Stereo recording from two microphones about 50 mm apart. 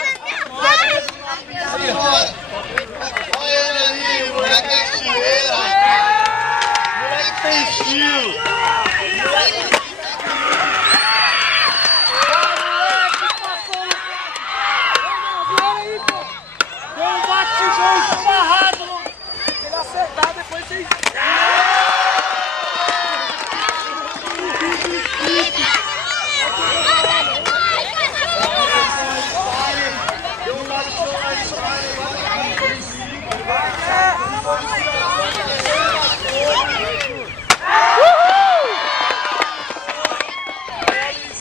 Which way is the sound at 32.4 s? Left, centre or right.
Left.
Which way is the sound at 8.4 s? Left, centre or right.
Right.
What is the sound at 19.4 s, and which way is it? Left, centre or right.
Basketball bounce, right.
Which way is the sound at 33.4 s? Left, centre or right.
Right.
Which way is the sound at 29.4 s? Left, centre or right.
Left.